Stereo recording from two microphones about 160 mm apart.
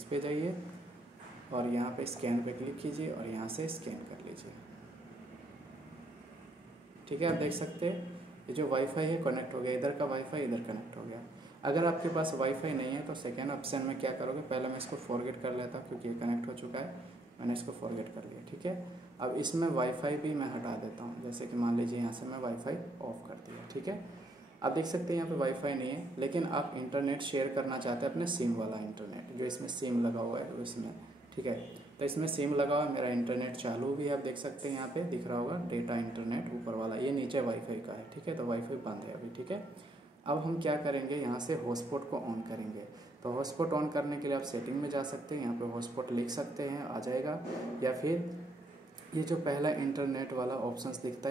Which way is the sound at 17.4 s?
35° right (ahead or behind).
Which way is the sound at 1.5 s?
40° right (ahead or behind).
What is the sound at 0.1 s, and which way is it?
Speech, 35° right (ahead or behind).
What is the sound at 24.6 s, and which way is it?
A man's voice, 25° right (ahead or behind).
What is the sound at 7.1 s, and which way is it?
Speech, 35° right (ahead or behind).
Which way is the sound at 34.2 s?
30° right (ahead or behind).